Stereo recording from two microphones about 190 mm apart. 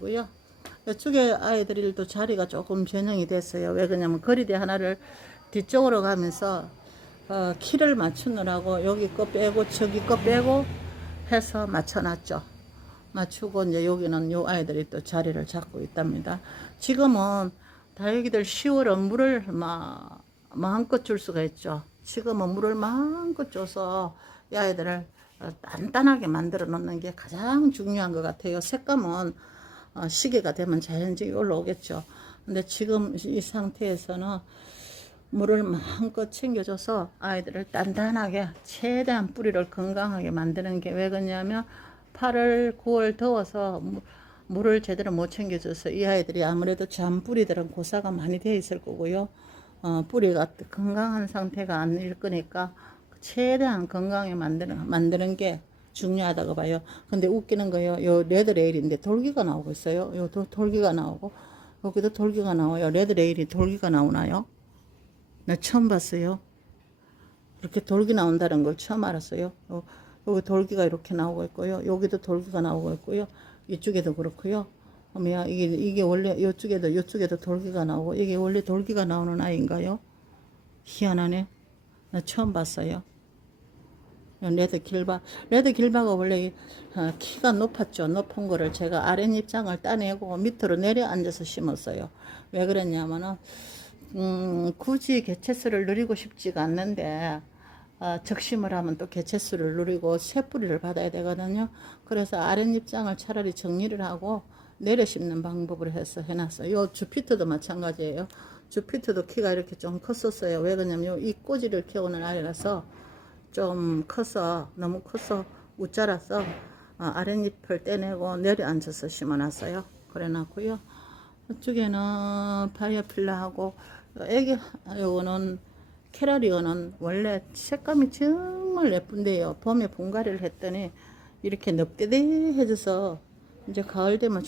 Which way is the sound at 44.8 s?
5° right (ahead or behind).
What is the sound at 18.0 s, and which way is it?
Speech, 5° right (ahead or behind).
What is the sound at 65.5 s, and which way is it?
Speech, 50° right (ahead or behind).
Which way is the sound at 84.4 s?
25° right (ahead or behind).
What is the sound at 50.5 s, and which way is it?
Speech, 10° right (ahead or behind).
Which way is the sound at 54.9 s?
25° right (ahead or behind).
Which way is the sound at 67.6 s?
25° right (ahead or behind).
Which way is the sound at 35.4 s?
30° right (ahead or behind).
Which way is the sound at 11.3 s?
10° right (ahead or behind).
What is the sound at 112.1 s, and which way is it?
A woman's voice, 20° right (ahead or behind).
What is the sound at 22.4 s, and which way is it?
Speech, 20° right (ahead or behind).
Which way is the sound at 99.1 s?
20° right (ahead or behind).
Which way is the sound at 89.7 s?
20° right (ahead or behind).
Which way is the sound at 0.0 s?
25° right (ahead or behind).